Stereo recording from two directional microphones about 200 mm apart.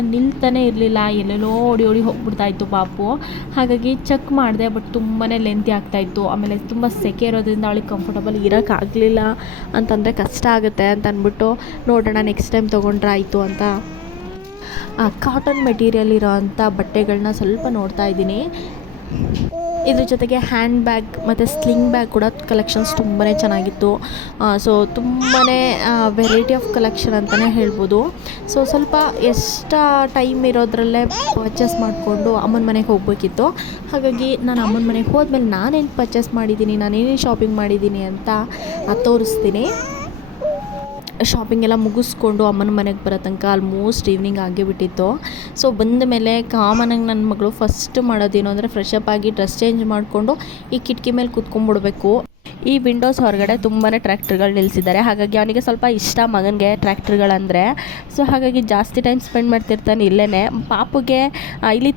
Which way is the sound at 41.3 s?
35° left (ahead or behind).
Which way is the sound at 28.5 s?
35° left (ahead or behind).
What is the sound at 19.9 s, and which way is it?
A woman's voice, 40° left (ahead or behind).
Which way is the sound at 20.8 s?
45° left (ahead or behind).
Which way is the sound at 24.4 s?
35° left (ahead or behind).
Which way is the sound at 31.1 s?
10° right (ahead or behind).